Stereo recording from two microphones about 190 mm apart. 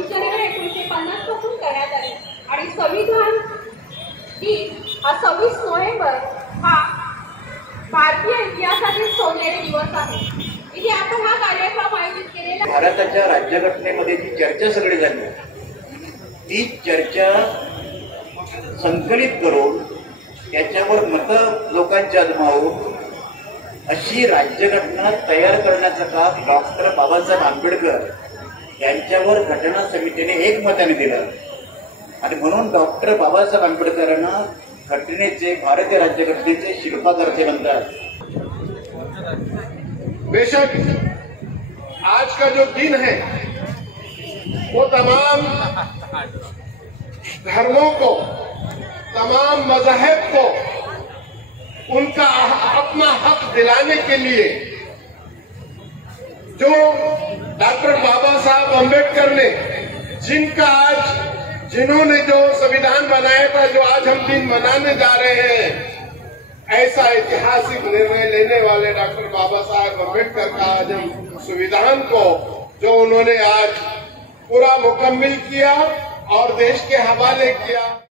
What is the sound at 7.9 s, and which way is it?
A woman's voice, 10° left (ahead or behind).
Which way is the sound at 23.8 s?
45° right (ahead or behind).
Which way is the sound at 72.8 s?
55° right (ahead or behind).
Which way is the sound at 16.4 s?
45° right (ahead or behind).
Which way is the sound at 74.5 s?
55° right (ahead or behind).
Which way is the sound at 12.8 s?
45° right (ahead or behind).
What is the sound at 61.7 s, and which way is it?
A man's voice, 50° right (ahead or behind).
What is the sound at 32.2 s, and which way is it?
A man's voice, 40° right (ahead or behind).